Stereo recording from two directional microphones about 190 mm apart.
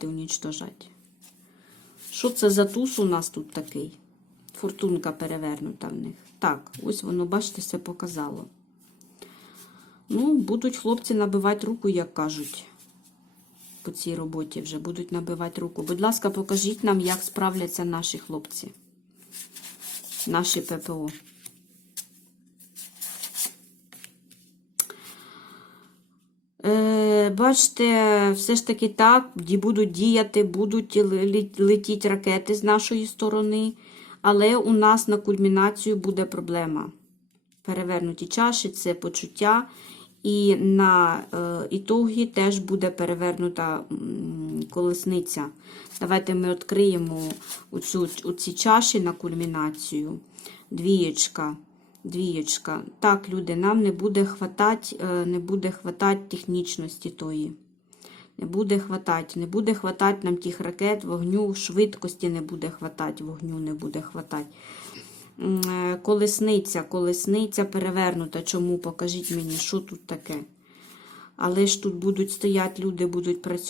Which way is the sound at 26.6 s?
20° left (ahead or behind).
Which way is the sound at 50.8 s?
20° left (ahead or behind).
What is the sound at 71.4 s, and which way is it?
Speech, 25° left (ahead or behind).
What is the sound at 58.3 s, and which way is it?
Speech, 25° left (ahead or behind).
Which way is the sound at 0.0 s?
25° left (ahead or behind).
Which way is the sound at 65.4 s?
25° left (ahead or behind).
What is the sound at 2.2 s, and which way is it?
Speech, 25° left (ahead or behind).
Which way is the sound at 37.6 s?
20° left (ahead or behind).